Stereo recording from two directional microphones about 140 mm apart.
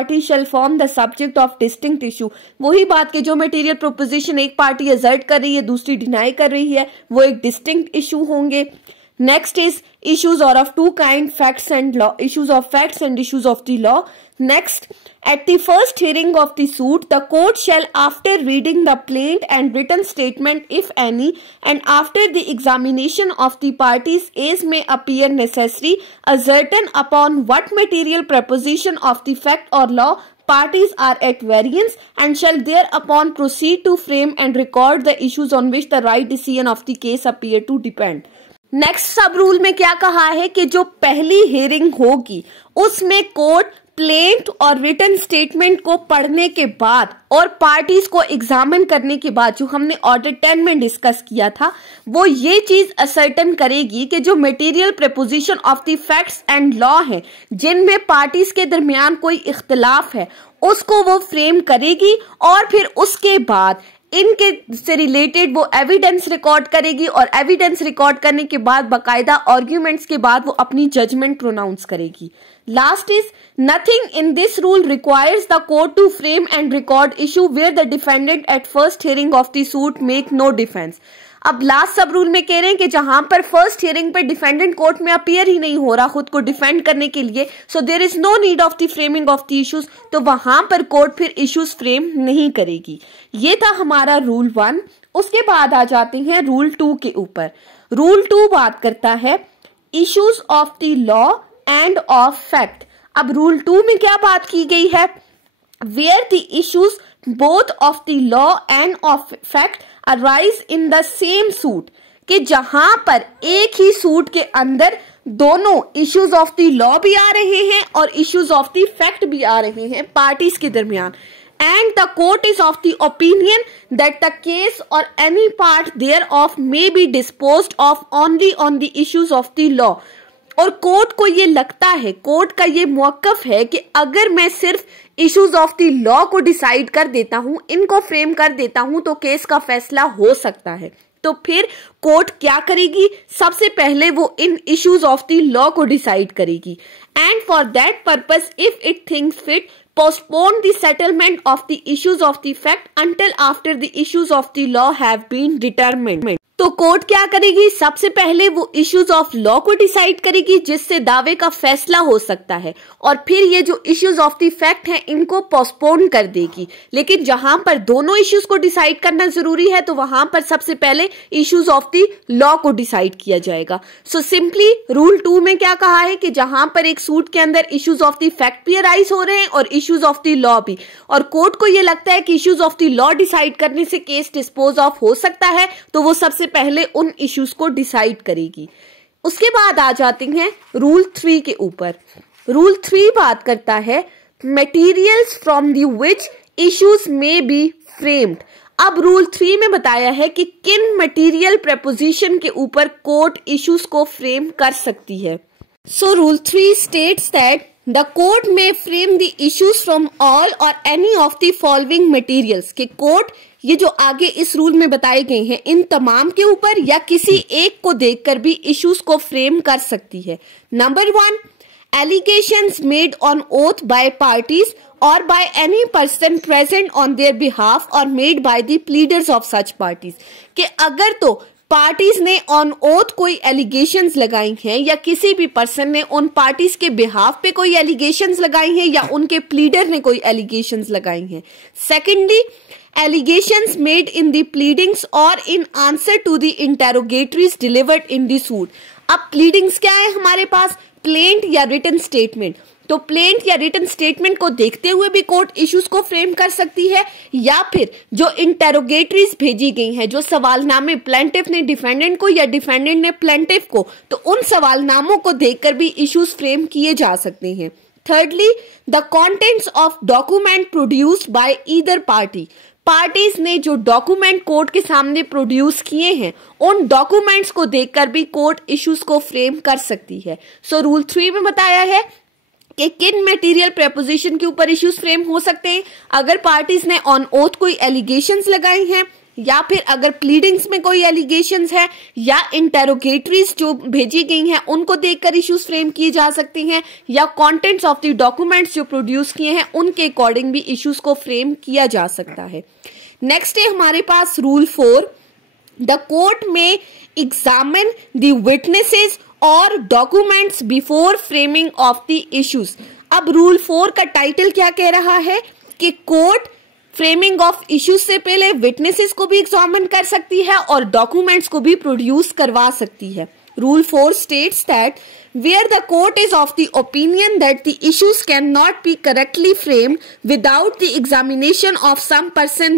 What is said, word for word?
party shall form the subject of distinct issue। वही बात के जो मटेरियल प्रोपोजिशन एक पार्टी असर्ट कर रही है दूसरी डिनाई कर रही है वो एक डिस्टिंक्ट इशू होंगे। नेक्स्ट इज इश्यूज और of to kind, facts and law, issues of facts and issues of the law. Next, at the first hearing of the suit, the court shall, after reading the plaint and written statement, if any, and after the examination of the parties as may appear necessary, ascertain upon what material proposition of the fact or law parties are at variance, and shall thereupon proceed to frame and record the issues on which the right decision of the case appear to depend। Next सब rule में क्या कहा है कि जो पहली hearing होगी उसमें कोर्ट प्लेंट और रिटन स्टेटमेंट को पढ़ने के बाद और पार्टीज को एग्जामिन करने के बाद जो हमने ऑर्डर टेन में डिस्कस किया था वो ये चीज असर्टन करेगी कि जो material preposition of the facts and law है जिनमें पार्टीज के दरमियान कोई इख्तिलाफ है उसको वो फ्रेम करेगी और फिर उसके बाद इनके से रिलेटेड वो एविडेंस रिकॉर्ड करेगी और एविडेंस रिकॉर्ड करने के बाद बाकायदा आर्ग्यूमेंट्स के बाद वो अपनी जजमेंट प्रोनाउंस करेगी। Last is nothing in this rule requires the court to frame and record issue where the defendant at first hearing of the suit make no defence. अब लास्ट सब रूल में कह रहे हैं कि जहां पर फर्स्ट हियरिंग पे डिफेंडेंट कोर्ट में अपीयर ही नहीं हो रहा खुद को डिफेंड करने के लिए, so there is no need of the framing of the issues, तो वहां पर कोर्ट फिर इश्यूज फ्रेम नहीं करेगी। ये था हमारा रूल वन। उसके बाद आ जाते हैं रूल टू के ऊपर। रूल टू बात करता है issues of the law end of fact. अब रूल टू में क्या बात की गई है, where the issues both of the law end of fact arise in the same suit, कि जहां पर एक ही सूट के अंदर दोनों इश्यूज ऑफ द लॉ भी आ रहे हैं और इश्यूज ऑफ द फैक्ट भी आ रहे हैं पार्टीज के दरमियान, and the court is of the opinion that the case or any part thereof may be disposed of only on the issues of the law। और कोर्ट को ये लगता है, कोर्ट का ये मौकफ है कि अगर मैं सिर्फ इश्यूज ऑफ द लॉ को डिसाइड कर देता हूं, इनको फ्रेम कर देता हूं, तो केस का फैसला हो सकता है। तो फिर कोर्ट क्या करेगी, सबसे पहले वो इन इश्यूज ऑफ द लॉ को डिसाइड करेगी, and for that purpose if it thinks fit postpone the settlement of the issues of the fact until after the issues of the law have been determined। तो court क्या करेगी, सबसे पहले वो issues of law को decide करेगी जिससे दावे का फैसला हो सकता है, और फिर ये जो इश्यूज ऑफ द फैक्ट हैं इनको पोस्टपोन कर देगी। लेकिन जहां पर दोनों इश्यूज को डिसाइड करना जरूरी है तो वहां पर सबसे पहले इश्यूज ऑफ द लॉ को डिसाइड किया जाएगा। सो सिंपली रूल टू में क्या कहा है कि जहां पर एक सूट के अंदर इश्यूज ऑफ द फैक्ट भी अराइज हो रहे हैं और इश्यूज ऑफ द लॉ भी, और कोर्ट को यह लगता है कि issues of the law decide करने से केस डिस्पोज ऑफ हो सकता है, तो वो सबसे पहले उन इश्यूज को डिसाइड करेगी। उसके बाद आ जाते हैं रूल थ्री के ऊपर। रूल थ्री बात करता है materials from the which issues में बी फ्रेम्ड। अब रूल थ्री में बताया है कि किन मटेरियल प्रपोजिशन के ऊपर कोर्ट इश्यूज को फ्रेम कर सकती है। So rule three states that the court में frame the issues from all और any of the following materials. के कोर्ट ये जो आगे इस रूल में बताए गए हैं इन तमाम के ऊपर या किसी एक को देखकर भी इश्यूज को फ्रेम कर सकती है। Number one, allegations made on oath by parties or by any person present on their behalf or made by the pleaders of such parties। कि अगर तो पार्टीज ने ऑन ओथ कोई एलिगेशंस लगाई हैं या किसी भी पर्सन ने उन पार्टीज के बिहाफ पे कोई एलिगेशंस लगाई हैं या उनके प्लीडर ने कोई एलिगेशंस लगाई हैं। Secondly, allegations made in the pleadings or in answer to the interrogatories delivered in the suit। अब pleadings क्या है हमारे पास? प्लेंट या रिटन स्टेटमेंट। तो प्लेंट या रिटन स्टेटमेंट को देखते हुए भी कोर्ट इश्यूज को फ्रेम कर सकती है, या फिर जो इंटेरोगेटरीज भेजी गई हैं, जो सवालनामे प्लेंटिफ ने डिफेंडेंट को या डिफेंडेंट ने प्लेंटिफ को, तो उन सवालनामों को देखकर भी इश्यूज फ्रेम किए जा सकते हैं। Thirdly, the contents of document produced by either party. Parties ने जो डॉक्यूमेंट कोर्ट के सामने प्रोड्यूस किए हैं उन डॉक्यूमेंट्स को देखकर भी कोर्ट इश्यूज को फ्रेम कर सकती है। सो रूल थ्री में बताया है कि किन मटेरियल प्रपोजिशन के ऊपर इश्यूज फ्रेम हो सकते हैं। अगर पार्टीज ने ऑन ओथ कोई एलिगेशंस लगाई हैं, या फिर अगर प्लीडिंग्स में कोई एलिगेशंस है, या इंटेरोगेटरीज जो भेजी गई हैं उनको देखकर इश्यूज फ्रेम किए जा सकते हैं, या कंटेंट्स ऑफ द डॉक्यूमेंट्स जो प्रोड्यूस किए हैं उनके अकॉर्डिंग भी इश्यूज को फ्रेम किया जा सकता है। नेक्स्ट है हमारे पास रूल फोर, द कोर्ट में एग्जामिन द विटनेसेस और documents before framing of the issues. अब रूल फोर का टाइटल क्या कह रहा है कि कोर्ट फ्रेमिंग ऑफ इश्यूज से पहले विटनेसेस को भी एग्जामिन कर सकती है और डॉक्यूमेंट्स को भी प्रोड्यूस करवा सकती है। Rule four states that where the court is of the opinion that the issues can not be correctly framed without the examination of some person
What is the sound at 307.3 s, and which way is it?
A woman's voice, 65° right (ahead or behind).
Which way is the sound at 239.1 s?
50° right (ahead or behind).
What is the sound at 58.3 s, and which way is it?
A woman's voice, 40° right (ahead or behind).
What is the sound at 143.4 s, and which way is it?
A woman's voice, 40° right (ahead or behind).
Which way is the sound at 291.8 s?
50° right (ahead or behind).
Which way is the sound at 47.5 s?
25° right (ahead or behind).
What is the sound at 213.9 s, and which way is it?
A woman's voice, 80° right.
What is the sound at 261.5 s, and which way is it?
A woman's voice, 55° right (ahead or behind).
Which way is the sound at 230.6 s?
50° right (ahead or behind).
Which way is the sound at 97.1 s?
35° right (ahead or behind).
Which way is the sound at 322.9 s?
90° right.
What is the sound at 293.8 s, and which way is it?
A woman's voice, 60° right (ahead or behind).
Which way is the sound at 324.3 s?
90° right.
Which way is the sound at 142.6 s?
50° right (ahead or behind).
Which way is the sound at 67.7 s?
40° right (ahead or behind).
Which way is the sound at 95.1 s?
45° right (ahead or behind).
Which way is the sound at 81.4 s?
25° right (ahead or behind).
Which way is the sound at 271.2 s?
75° right (ahead or behind).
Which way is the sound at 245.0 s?
65° right (ahead or behind).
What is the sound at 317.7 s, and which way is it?
A woman's voice, 75° right (ahead or behind).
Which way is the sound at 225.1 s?
60° right (ahead or behind).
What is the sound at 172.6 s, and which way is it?
A woman's voice, 40° right (ahead or behind).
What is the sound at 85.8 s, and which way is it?
A woman's voice, 30° right (ahead or behind).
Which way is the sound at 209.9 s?
65° right (ahead or behind).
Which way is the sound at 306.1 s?
75° right (ahead or behind).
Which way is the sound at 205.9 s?
60° right (ahead or behind).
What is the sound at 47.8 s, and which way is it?
A woman's voice, 40° right (ahead or behind).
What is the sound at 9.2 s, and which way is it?
Speech, 45° right (ahead or behind).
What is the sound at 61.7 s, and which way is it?
Speech, 50° right (ahead or behind).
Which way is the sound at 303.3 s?
80° right.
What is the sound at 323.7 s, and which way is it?
A woman's voice, 65° right (ahead or behind).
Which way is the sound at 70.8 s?
45° right (ahead or behind).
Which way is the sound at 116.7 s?
65° right (ahead or behind).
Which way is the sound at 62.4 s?
25° right (ahead or behind).